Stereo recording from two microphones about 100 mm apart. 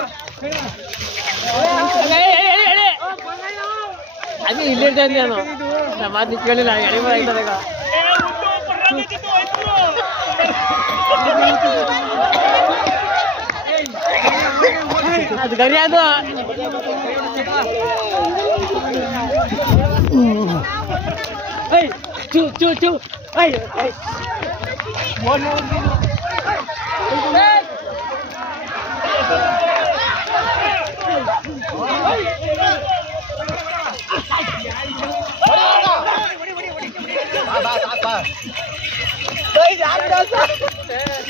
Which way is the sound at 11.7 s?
35° right (ahead or behind).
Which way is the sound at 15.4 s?
30° right (ahead or behind).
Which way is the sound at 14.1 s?
35° right (ahead or behind).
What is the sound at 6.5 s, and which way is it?
Speech, 40° right (ahead or behind).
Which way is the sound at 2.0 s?
60° right (ahead or behind).